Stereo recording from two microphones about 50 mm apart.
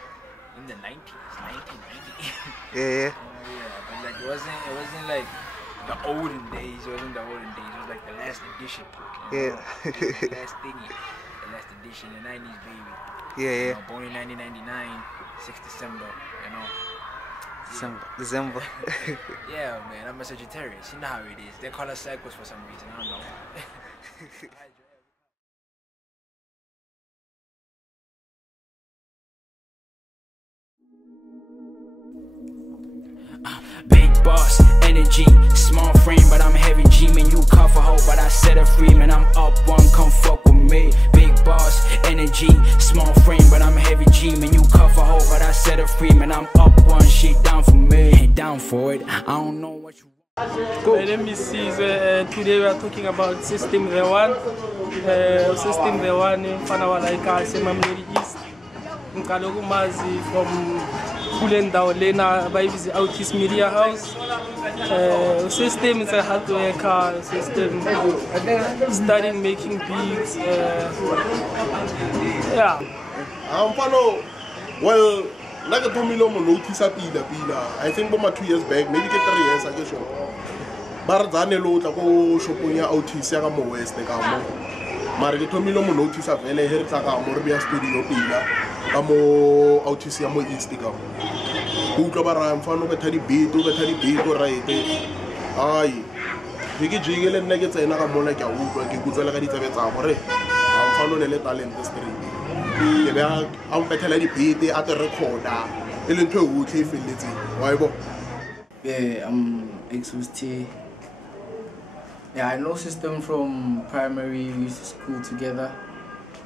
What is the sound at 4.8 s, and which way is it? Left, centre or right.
Speech, centre.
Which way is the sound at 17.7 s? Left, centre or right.
Centre.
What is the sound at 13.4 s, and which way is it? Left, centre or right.
Speech, centre.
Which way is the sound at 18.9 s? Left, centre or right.
Centre.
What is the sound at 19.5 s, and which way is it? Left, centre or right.
Speech, centre.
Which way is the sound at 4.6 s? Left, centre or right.
Left.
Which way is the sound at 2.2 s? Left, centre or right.
Centre.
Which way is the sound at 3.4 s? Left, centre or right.
Left.